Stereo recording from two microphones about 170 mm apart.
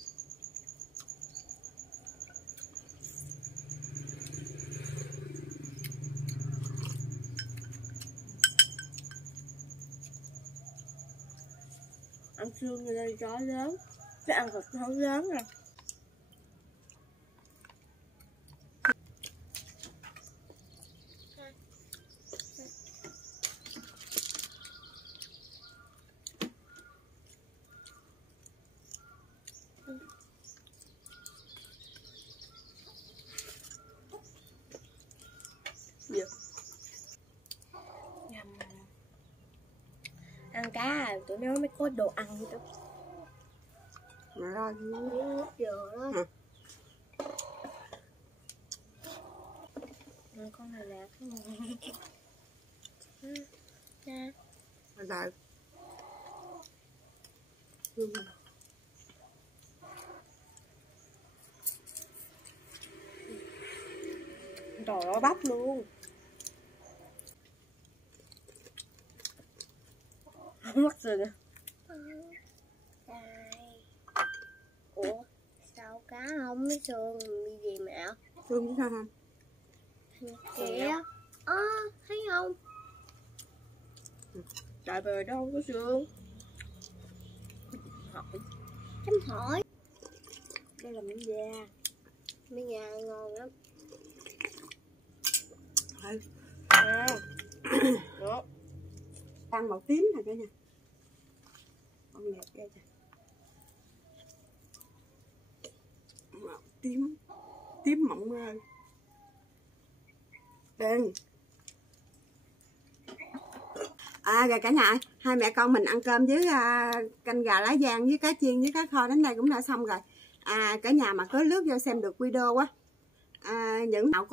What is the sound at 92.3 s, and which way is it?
Speech, centre (ahead or behind).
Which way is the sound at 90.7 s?
Centre (ahead or behind).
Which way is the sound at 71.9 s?
5° right (ahead or behind).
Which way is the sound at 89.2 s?
5° right (ahead or behind).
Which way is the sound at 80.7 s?
5° right (ahead or behind).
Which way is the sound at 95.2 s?
15° right (ahead or behind).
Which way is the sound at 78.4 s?
20° right (ahead or behind).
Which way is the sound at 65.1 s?
15° left (ahead or behind).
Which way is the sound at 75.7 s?
5° right (ahead or behind).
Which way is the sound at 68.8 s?
15° left (ahead or behind).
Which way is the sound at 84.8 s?
10° left (ahead or behind).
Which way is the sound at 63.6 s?
80° left.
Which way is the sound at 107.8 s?
15° right (ahead or behind).